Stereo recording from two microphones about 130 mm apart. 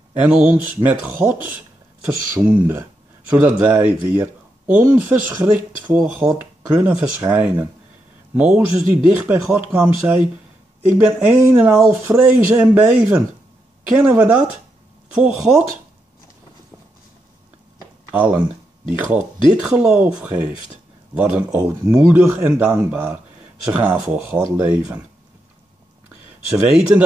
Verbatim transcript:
en ons met God verzoende, zodat wij weer onverschrikt voor God kunnen verschijnen. Mozes die dicht bij God kwam zei, ik ben een en al vrezen en beven. Kennen we dat? Voor God? Allen die God dit geloof geeft, worden ootmoedig en dankbaar. Ze gaan voor God leven. Ze weten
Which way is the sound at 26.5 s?
10° right (ahead or behind).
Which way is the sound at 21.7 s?
20° right (ahead or behind).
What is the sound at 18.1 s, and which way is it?
Speech, 15° right (ahead or behind).